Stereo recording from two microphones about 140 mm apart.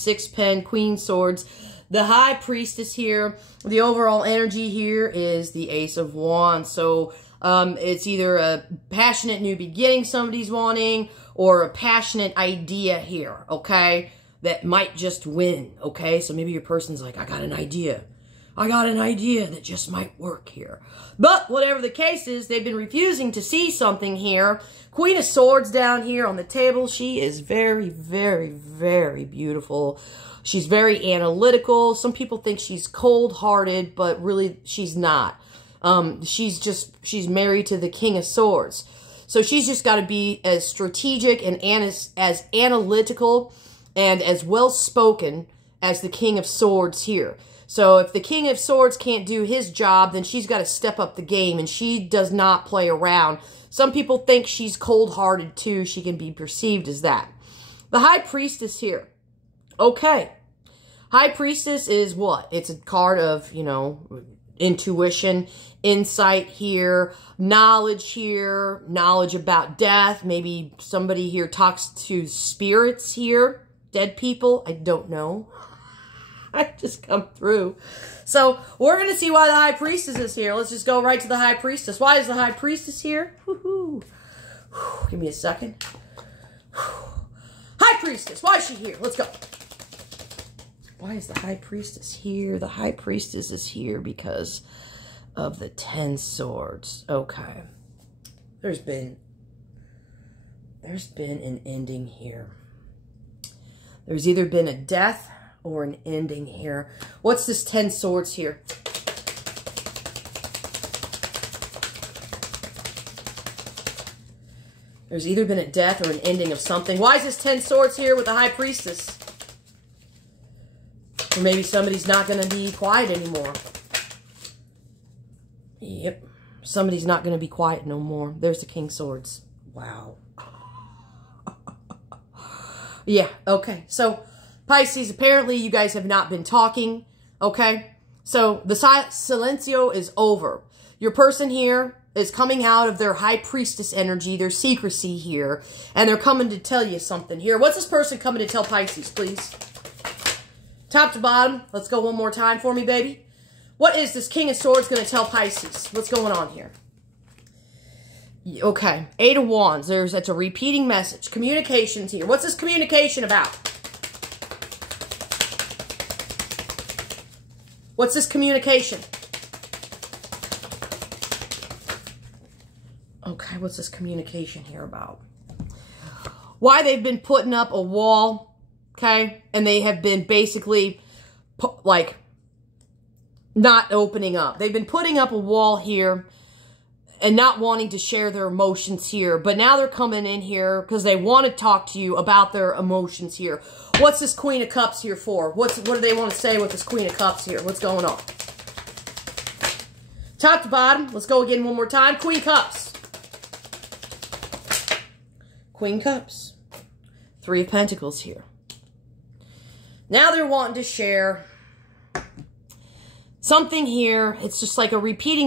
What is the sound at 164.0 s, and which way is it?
Typing, 35° right (ahead or behind).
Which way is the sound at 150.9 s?
30° right (ahead or behind).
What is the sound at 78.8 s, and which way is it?
A woman's voice, 35° right (ahead or behind).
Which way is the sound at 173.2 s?
30° right (ahead or behind).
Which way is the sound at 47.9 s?
35° right (ahead or behind).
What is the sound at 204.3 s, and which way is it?
Typewriter, 30° right (ahead or behind).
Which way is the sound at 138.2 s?
35° right (ahead or behind).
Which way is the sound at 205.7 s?
35° right (ahead or behind).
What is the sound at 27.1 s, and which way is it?
Speech, 55° right (ahead or behind).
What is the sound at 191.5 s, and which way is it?
Speech, 40° right (ahead or behind).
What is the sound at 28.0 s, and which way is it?
Speech, 35° right (ahead or behind).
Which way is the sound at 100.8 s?
35° right (ahead or behind).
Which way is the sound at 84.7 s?
30° right (ahead or behind).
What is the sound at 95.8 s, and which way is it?
Speech, 35° right (ahead or behind).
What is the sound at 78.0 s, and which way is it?
Speech, 20° right (ahead or behind).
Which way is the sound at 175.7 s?
25° right (ahead or behind).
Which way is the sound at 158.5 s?
30° right (ahead or behind).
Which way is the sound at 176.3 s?
35° right (ahead or behind).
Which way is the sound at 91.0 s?
20° right (ahead or behind).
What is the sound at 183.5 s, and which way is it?
Speech, 35° right (ahead or behind).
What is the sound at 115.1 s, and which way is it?
Speech, 30° right (ahead or behind).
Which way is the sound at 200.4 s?
30° right (ahead or behind).